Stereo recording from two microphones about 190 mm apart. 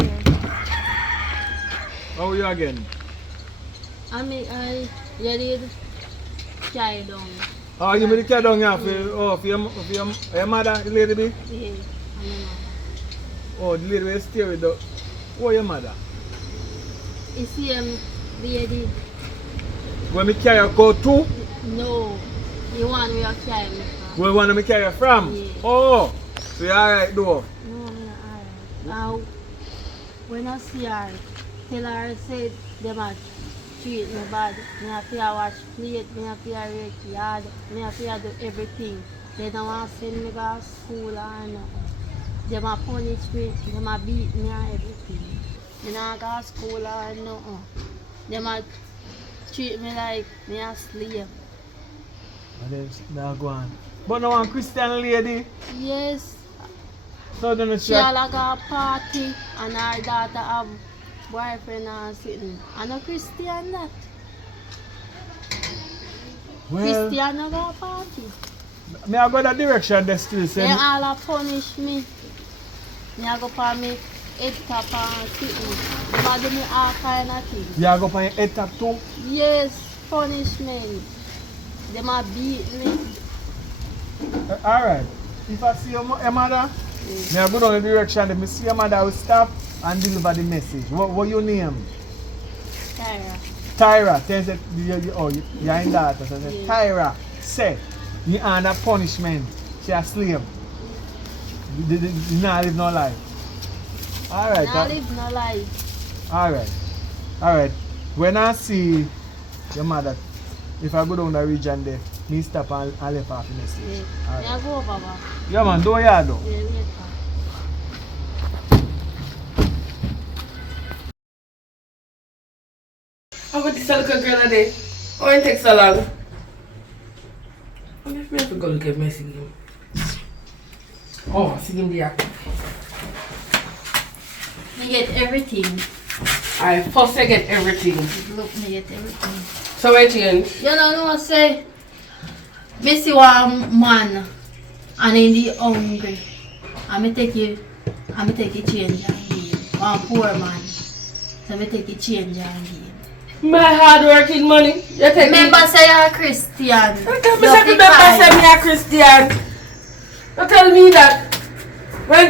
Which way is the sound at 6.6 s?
10° right (ahead or behind).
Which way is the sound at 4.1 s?
25° right (ahead or behind).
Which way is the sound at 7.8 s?
10° left (ahead or behind).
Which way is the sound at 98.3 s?
25° right (ahead or behind).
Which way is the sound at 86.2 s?
25° right (ahead or behind).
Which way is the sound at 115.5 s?
5° left (ahead or behind).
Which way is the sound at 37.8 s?
10° right (ahead or behind).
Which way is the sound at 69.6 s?
20° right (ahead or behind).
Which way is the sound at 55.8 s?
20° left (ahead or behind).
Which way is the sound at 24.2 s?
10° left (ahead or behind).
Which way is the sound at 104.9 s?
15° left (ahead or behind).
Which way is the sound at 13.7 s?
15° left (ahead or behind).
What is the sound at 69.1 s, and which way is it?
Speech, 10° right (ahead or behind).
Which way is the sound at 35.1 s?
10° right (ahead or behind).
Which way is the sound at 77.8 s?
20° right (ahead or behind).